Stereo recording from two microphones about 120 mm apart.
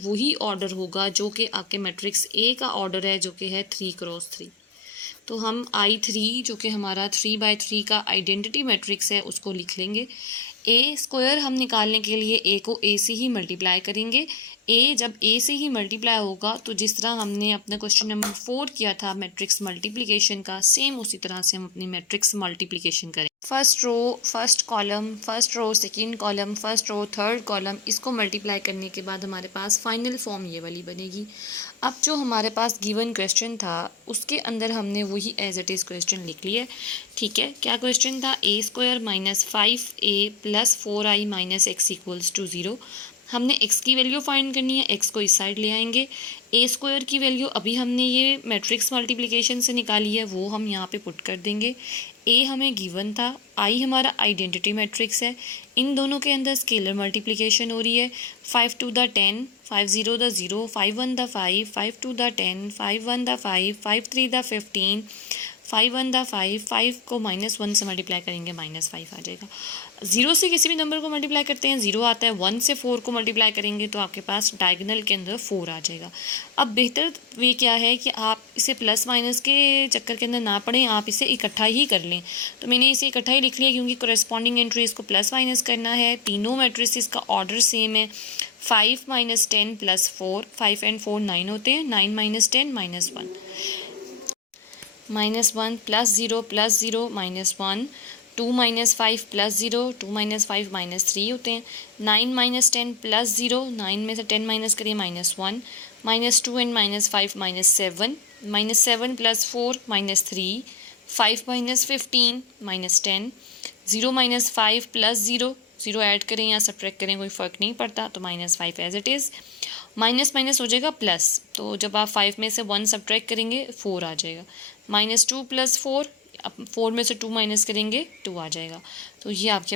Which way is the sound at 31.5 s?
25° left (ahead or behind).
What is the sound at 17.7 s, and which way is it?
Speech, 15° left (ahead or behind).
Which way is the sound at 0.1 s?
20° left (ahead or behind).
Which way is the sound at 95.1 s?
15° left (ahead or behind).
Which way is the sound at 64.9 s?
20° left (ahead or behind).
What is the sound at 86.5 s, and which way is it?
Speech, 15° left (ahead or behind).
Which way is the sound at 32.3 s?
20° left (ahead or behind).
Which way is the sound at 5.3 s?
20° left (ahead or behind).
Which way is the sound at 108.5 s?
15° left (ahead or behind).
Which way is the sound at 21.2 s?
20° left (ahead or behind).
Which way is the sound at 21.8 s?
20° left (ahead or behind).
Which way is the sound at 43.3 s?
10° left (ahead or behind).